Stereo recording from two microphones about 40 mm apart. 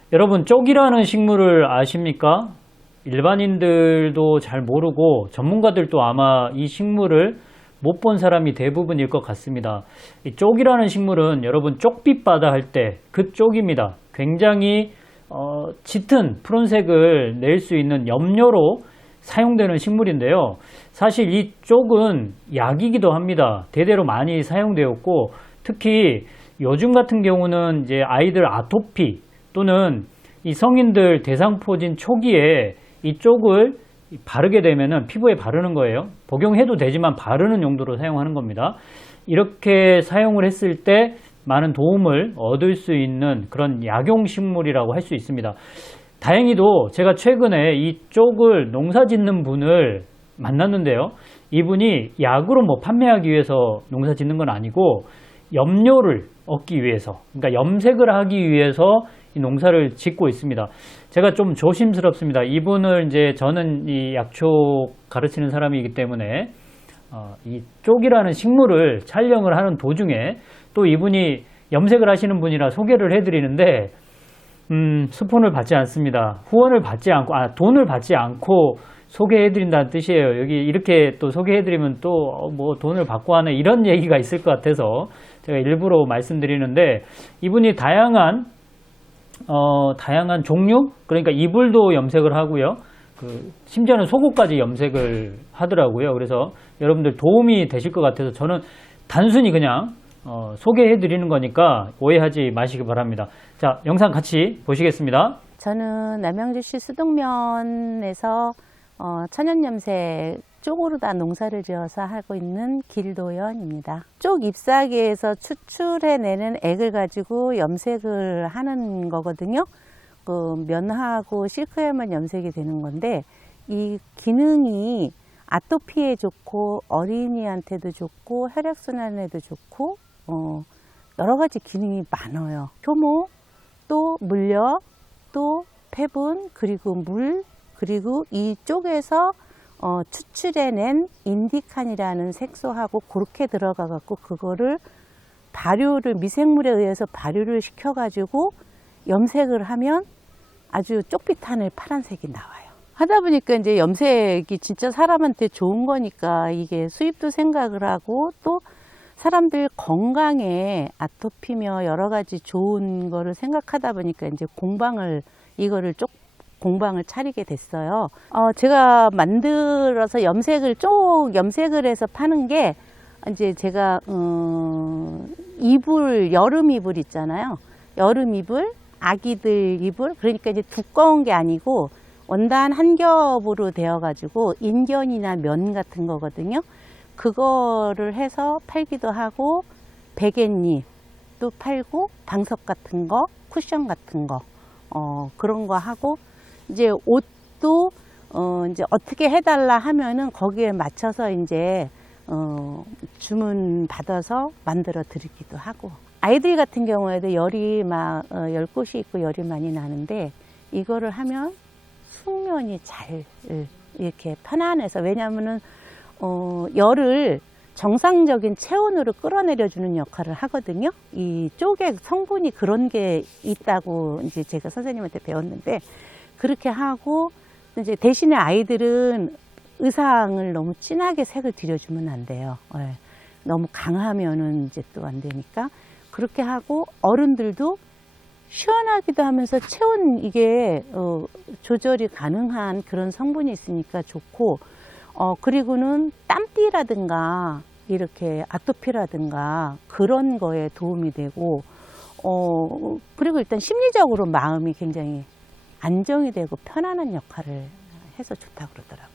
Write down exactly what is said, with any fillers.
여러분, 쪽이라는 식물을 아십니까? 일반인들도 잘 모르고 전문가들도 아마 이 식물을 못 본 사람이 대부분일 것 같습니다. 이 쪽이라는 식물은 여러분 쪽빛바다 할 때 그 쪽입니다. 굉장히 어, 짙은 푸른색을 낼 수 있는 염료로 사용되는 식물인데요. 사실 이 쪽은 약이기도 합니다. 대대로 많이 사용되었고, 특히 요즘 같은 경우는 이제 아이들 아토피 또는 이 성인들 대상포진 초기에 이 쪽을 바르게 되면은 피부에 바르는 거예요. 복용해도 되지만 바르는 용도로 사용하는 겁니다. 이렇게 사용을 했을 때 많은 도움을 얻을 수 있는 그런 약용식물이라고 할 수 있습니다. 다행히도 제가 최근에 이 쪽을 농사 짓는 분을 만났는데요. 이분이 약으로 뭐 판매하기 위해서 농사 짓는 건 아니고 염료를 얻기 위해서, 그러니까 염색을 하기 위해서 이 농사를 짓고 있습니다. 제가 좀 조심스럽습니다. 이분을 이제 저는 이 약초 가르치는 사람이기 때문에 어, 이 쪽이라는 식물을 촬영을 하는 도중에 또 이분이 염색을 하시는 분이라 소개를 해드리는데 음, 스폰을 받지 않습니다. 후원을 받지 않고, 아, 돈을 받지 않고 소개해드린다는 뜻이에요. 여기 이렇게 또 소개해드리면 또 뭐 돈을 받고 하는 이런 얘기가 있을 것 같아서 제가 일부러 말씀드리는데, 이분이 다양한 어, 다양한 종류, 그러니까 이불도 염색을 하고요. 그 심지어는 속옷까지 염색을 하더라고요. 그래서 여러분들 도움이 되실 것 같아서 저는 단순히 그냥 어, 소개해 드리는 거니까 오해하지 마시기 바랍니다. 자, 영상 같이 보시겠습니다. 저는 남양주시 수덕면에서 어, 천연염색 쪽으로 다 농사를 지어서 하고 있는 길도연입니다. 쪽 잎사귀에서 추출해내는 액을 가지고 염색을 하는 거거든요. 그 면하고 실크에만 염색이 되는 건데, 이 기능이 아토피에 좋고 어린이한테도 좋고 혈액순환에도 좋고 어, 여러 가지 기능이 많아요. 효모, 또 물력, 또 폐분, 그리고 물, 그리고 이쪽에서 어, 추출해낸 인디칸이라는 색소하고 그렇게 들어가 갖고 그거를 발효를, 미생물에 의해서 발효를 시켜 가지고 염색을 하면 아주 쪽빛 하늘 파란색이 나와요. 하다 보니까 이제 염색이 진짜 사람한테 좋은 거니까 이게 수입도 생각을 하고, 또 사람들 건강에 아토피며 여러 가지 좋은 거를 생각하다 보니까 이제 공방을, 이거를 쪽 공방을 차리게 됐어요. 어, 제가 만들어서 염색을 쪽 염색을 해서 파는 게 이제 제가 음, 이불, 여름 이불 있잖아요. 여름 이불, 아기들 이불, 그러니까 이제 두꺼운 게 아니고 원단 한 겹으로 되어 가지고 인견이나 면 같은 거거든요. 그거를 해서 팔기도 하고, 베갯잎도 팔고, 방석 같은 거, 쿠션 같은 거, 어, 그런 거 하고, 이제 옷도 어 이제 어떻게 해달라 하면은 거기에 맞춰서 이제 어 주문 받아서 만들어 드리기도 하고, 아이들 같은 경우에도 열이 막 어 열 곳이 있고 열이 많이 나는데 이거를 하면 숙면이 잘 이렇게 편안해서, 왜냐하면은 어 열을 정상적인 체온으로 끌어내려 주는 역할을 하거든요. 이 쪽에 성분이 그런 게 있다고 이제 제가 선생님한테 배웠는데, 그렇게 하고, 이제 대신에 아이들은 의상을 너무 진하게 색을 들여주면 안 돼요. 네. 너무 강하면은 이제 또 안 되니까. 그렇게 하고, 어른들도 시원하기도 하면서 체온 이게 어, 조절이 가능한 그런 성분이 있으니까 좋고, 어, 그리고는 땀띠라든가 이렇게 아토피라든가 그런 거에 도움이 되고, 어, 그리고 일단 심리적으로 마음이 굉장히 안정이 되고 편안한 역할을 해서 좋다고 그러더라고요.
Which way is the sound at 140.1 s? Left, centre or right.
Right.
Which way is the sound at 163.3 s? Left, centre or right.
Right.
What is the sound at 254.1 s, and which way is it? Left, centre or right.
Speech, centre.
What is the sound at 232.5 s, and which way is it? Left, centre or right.
Speech, centre.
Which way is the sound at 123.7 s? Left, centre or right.
Right.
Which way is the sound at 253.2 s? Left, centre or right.
Right.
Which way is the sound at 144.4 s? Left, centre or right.
Right.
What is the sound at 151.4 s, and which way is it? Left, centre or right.
A woman's voice, right.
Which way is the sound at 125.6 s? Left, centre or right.
Right.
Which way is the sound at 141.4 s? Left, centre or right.
Right.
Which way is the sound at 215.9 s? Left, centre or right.
Right.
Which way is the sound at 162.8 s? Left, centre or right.
Centre.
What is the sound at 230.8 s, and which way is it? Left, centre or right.
Speech, right.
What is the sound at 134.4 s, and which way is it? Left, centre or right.
Speech, right.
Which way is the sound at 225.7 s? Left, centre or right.
Right.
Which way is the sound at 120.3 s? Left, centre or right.
Right.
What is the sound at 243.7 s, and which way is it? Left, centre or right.
Speech, centre.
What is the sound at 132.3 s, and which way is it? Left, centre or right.
Speech, right.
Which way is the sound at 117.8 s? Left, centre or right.
Right.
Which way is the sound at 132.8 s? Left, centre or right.
Right.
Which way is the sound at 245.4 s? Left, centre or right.
Right.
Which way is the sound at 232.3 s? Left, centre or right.
Right.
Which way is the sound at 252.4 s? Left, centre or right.
Centre.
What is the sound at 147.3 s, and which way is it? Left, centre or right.
Speech, right.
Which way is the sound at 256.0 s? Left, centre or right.
Right.